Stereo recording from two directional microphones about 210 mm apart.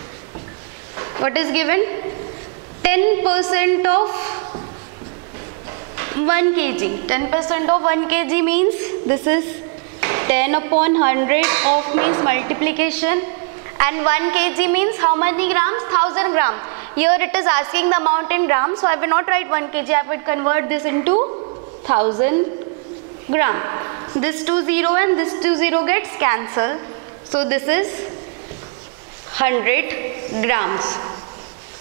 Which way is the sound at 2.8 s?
15° right (ahead or behind).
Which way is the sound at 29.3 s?
15° right (ahead or behind).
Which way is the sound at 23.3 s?
20° right (ahead or behind).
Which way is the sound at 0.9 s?
20° right (ahead or behind).